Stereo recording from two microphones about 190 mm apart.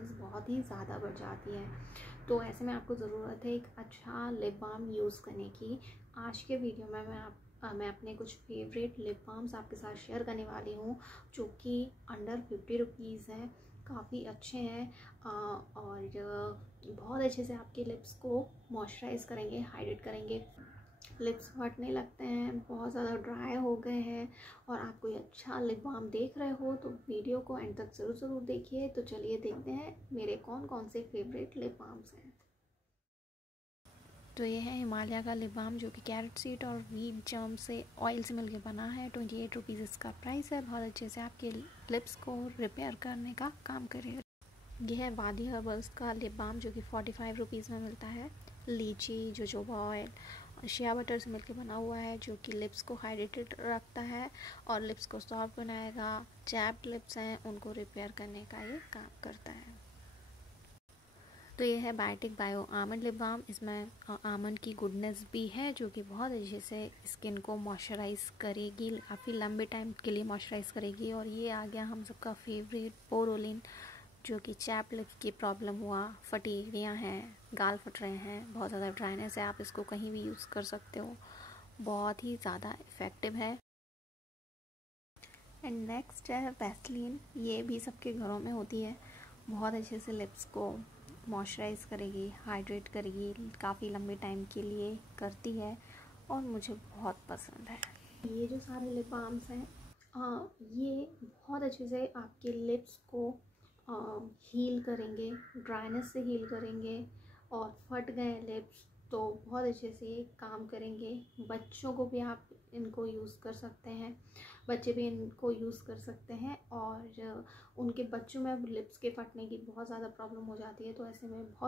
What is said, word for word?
बहुत ही ज़्यादा बढ़ जाती है। तो ऐसे में आपको ज़रूरत है एक अच्छा लिप बाम यूज़ करने की। आज के वीडियो में मैं आप मैं अपने कुछ फेवरेट लिप बाम्स आपके साथ शेयर करने वाली हूँ, जो कि अंडर फिफ्टी रुपीज़ है, काफ़ी अच्छे हैं और बहुत अच्छे से आपके लिप्स को मॉइस्चराइज़ करेंगे, हाइड्रेट करेंगे। लिप्स फटने लगते हैं, बहुत ज़्यादा ड्राई हो गए हैं और आप कोई अच्छा लिप बाम देख रहे हो तो वीडियो को एंड तक ज़रूर ज़रूर देखिए। तो चलिए देखते हैं मेरे कौन कौन से फेवरेट लिप बाम्स हैं। तो ये है हिमालय का लिप बाम, जो कि कैरेट सीड और व्हीट जर्म से ऑयल से मिलकर बना है। ट्वेंटी एट रुपीज़ इसका प्राइस है। बहुत अच्छे से आपके लिप्स को रिपेयर करने का काम करेगा। ये है वादी हर्बल्स का लिप बाम, जो कि फोर्टी फाइव रुपीज़ में मिलता है। लीची, जोजोबा ऑयल, शिया बटर से मिलकर बना हुआ है, जो कि लिप्स को हाइड्रेटेड रखता है और लिप्स को सॉफ्ट बनाएगा। चैप्ड लिप्स हैं उनको रिपेयर करने का ये काम करता है। तो ये है biotic bio almond lip balm. इसमें आमंड की गुडनेस भी है, जो कि बहुत अच्छे से स्किन को मॉइस्चराइज़ करेगी, काफ़ी लंबे टाइम के लिए मॉइस्चराइज़ करेगी। और ये आ गया हम सबका फेवरेट पोरोलिन, जो कि चैप लिप्स की प्रॉब्लम हुआ, फटीरियाँ हैं, गाल फट रहे हैं, बहुत ज़्यादा ड्राइनेस है, आप इसको कहीं भी यूज़ कर सकते हो, बहुत ही ज़्यादा इफ़ेक्टिव है। एंड नेक्स्ट है वैसलीन। ये भी सबके घरों में होती है, बहुत अच्छे से लिप्स को मॉइस्चराइज़ करेगी, हाइड्रेट करेगी, काफ़ी लंबे टाइम के लिए करती है और मुझे बहुत पसंद है। ये जो सारे लिप बाम्स हैं आ, ये बहुत अच्छे से आपके लिप्स को आ, हील करेंगे, ड्राइनेस से हील करेंगे। और फट गए लिप्स तो बहुत अच्छे से काम करेंगे। बच्चों को भी आप इनको यूज़ कर सकते हैं, बच्चे भी इनको यूज़ कर सकते हैं। और उनके बच्चों में लिप्स के फटने की बहुत ज़्यादा प्रॉब्लम हो जाती है, तो ऐसे में बहुत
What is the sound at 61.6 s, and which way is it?
A woman's voice, 20° left (ahead or behind).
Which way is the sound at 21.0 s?
5° left (ahead or behind).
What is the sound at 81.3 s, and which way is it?
Speech, 20° left (ahead or behind).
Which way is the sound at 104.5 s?
10° left (ahead or behind).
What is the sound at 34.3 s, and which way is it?
A woman's voice, 20° left (ahead or behind).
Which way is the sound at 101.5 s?
5° left (ahead or behind).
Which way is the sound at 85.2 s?
10° left (ahead or behind).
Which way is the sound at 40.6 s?
20° left (ahead or behind).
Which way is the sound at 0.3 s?
5° left (ahead or behind).